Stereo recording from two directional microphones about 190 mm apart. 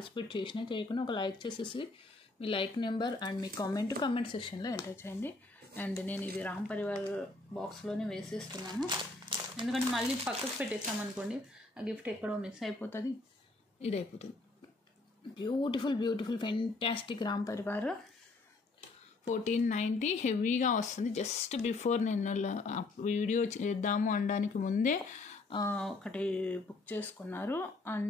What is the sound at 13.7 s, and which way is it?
Speech, 35° left (ahead or behind).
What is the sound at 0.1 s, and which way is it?
Speech, 25° left (ahead or behind).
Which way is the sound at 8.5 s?
20° right (ahead or behind).